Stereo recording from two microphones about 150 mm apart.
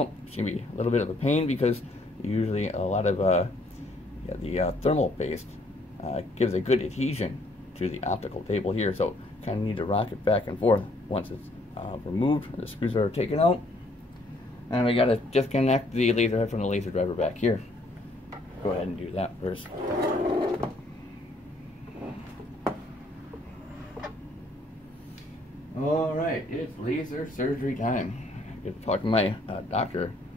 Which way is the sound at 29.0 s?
40° left (ahead or behind).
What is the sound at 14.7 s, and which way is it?
Speech, 35° left (ahead or behind).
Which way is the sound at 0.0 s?
50° left (ahead or behind).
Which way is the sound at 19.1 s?
45° left (ahead or behind).